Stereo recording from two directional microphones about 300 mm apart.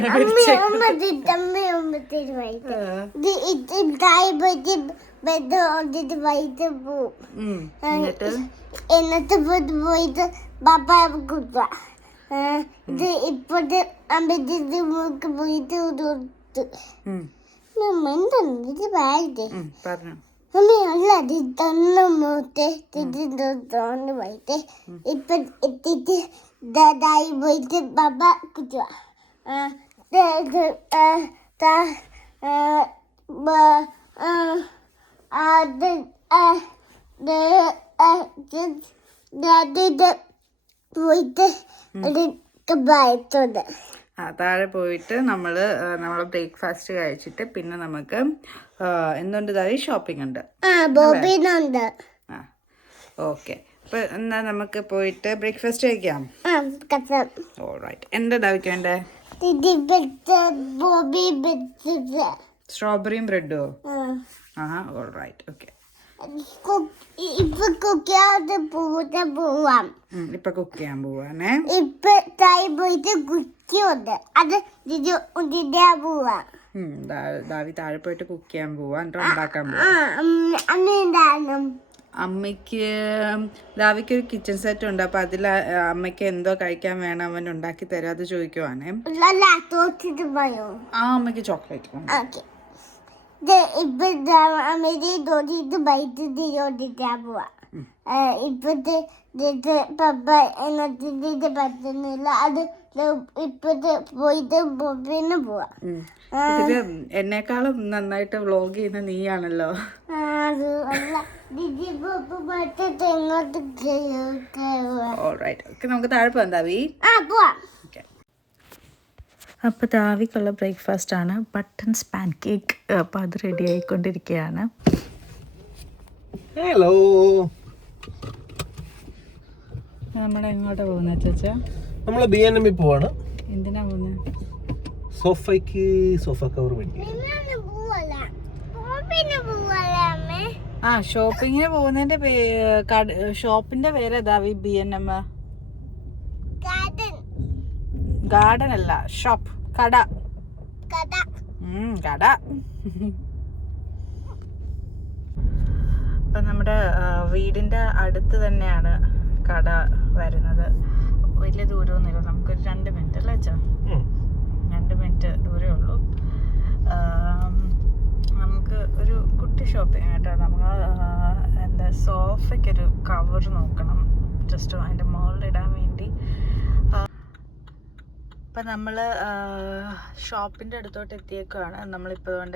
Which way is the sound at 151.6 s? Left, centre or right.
Left.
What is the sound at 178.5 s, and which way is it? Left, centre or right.
Speech, centre.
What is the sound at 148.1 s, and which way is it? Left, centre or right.
Speech, left.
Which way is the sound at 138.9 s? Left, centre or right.
Centre.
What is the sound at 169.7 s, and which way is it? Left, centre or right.
Speech, centre.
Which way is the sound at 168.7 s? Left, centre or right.
Centre.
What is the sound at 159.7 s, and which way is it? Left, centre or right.
Vehicle, centre.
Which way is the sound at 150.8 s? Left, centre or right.
Centre.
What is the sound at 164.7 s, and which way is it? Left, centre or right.
Vehicle, centre.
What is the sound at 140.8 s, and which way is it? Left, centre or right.
Speech, centre.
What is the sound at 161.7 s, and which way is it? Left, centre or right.
Vehicle, centre.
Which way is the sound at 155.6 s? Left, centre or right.
Centre.